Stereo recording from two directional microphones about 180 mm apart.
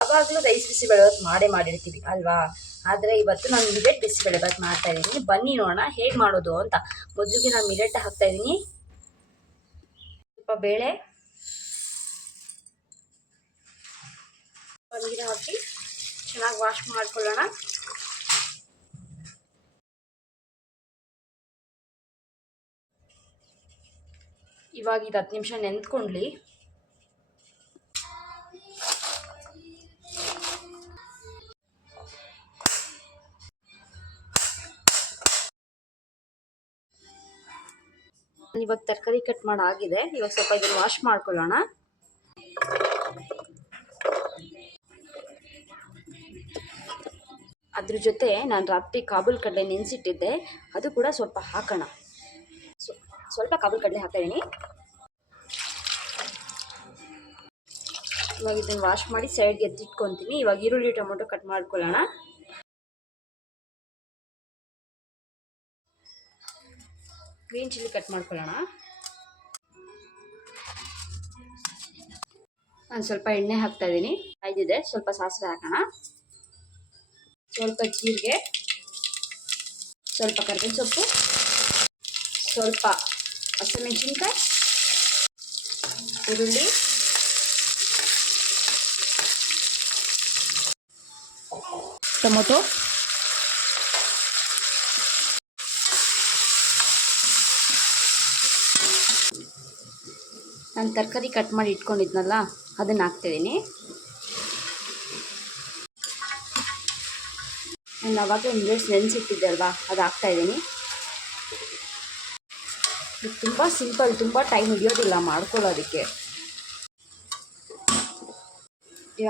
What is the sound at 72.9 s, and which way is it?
A woman's voice, 5° left (ahead or behind).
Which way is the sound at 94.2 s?
10° left (ahead or behind).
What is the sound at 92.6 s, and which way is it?
Frying, 10° left (ahead or behind).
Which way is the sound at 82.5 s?
5° left (ahead or behind).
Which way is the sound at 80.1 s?
10° left (ahead or behind).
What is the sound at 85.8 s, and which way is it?
Water, 10° left (ahead or behind).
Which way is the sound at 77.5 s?
5° left (ahead or behind).